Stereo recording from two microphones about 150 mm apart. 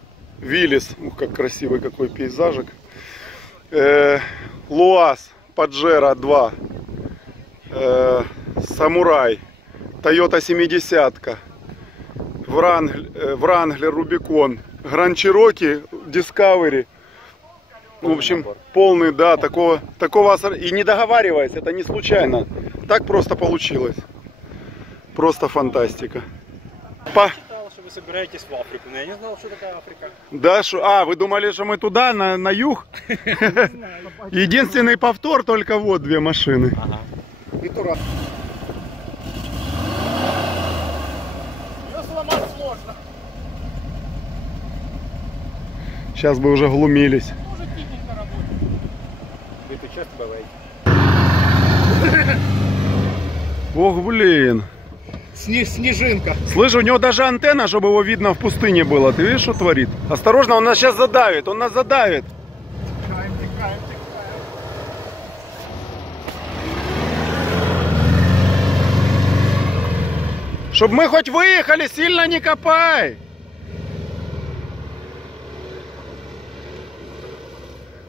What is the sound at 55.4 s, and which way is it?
Speech, 75° right (ahead or behind).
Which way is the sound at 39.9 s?
35° right (ahead or behind).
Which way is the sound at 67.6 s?
15° right (ahead or behind).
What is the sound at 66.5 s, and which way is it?
Vehicle, 5° left (ahead or behind).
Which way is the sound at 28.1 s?
70° right (ahead or behind).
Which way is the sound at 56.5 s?
10° right (ahead or behind).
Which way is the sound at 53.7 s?
10° right (ahead or behind).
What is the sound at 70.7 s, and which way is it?
Speech, 5° left (ahead or behind).